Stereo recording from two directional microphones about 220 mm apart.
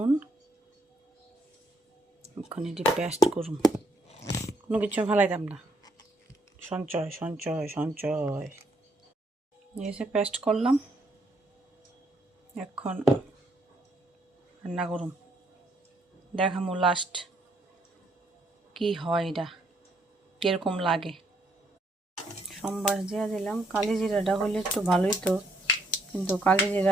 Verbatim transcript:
ওখানে এটি পেস্ট করুন, কোনো কিছু ফেলাইতাম না। সঞ্চয় সঞ্চয় সঞ্চয় এসে পেস্ট করলাম। এখন রান্না করুন, দেখামো লাস্ট কি হয়, এটা কীরকম লাগে। সোমবার দিয়ে দিলাম। কালি জিরাটা হলে একটু ভালোই তো, কিন্তু কালি জিরা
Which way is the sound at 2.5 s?
Centre (ahead or behind).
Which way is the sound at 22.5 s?
Centre (ahead or behind).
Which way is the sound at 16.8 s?
20° right (ahead or behind).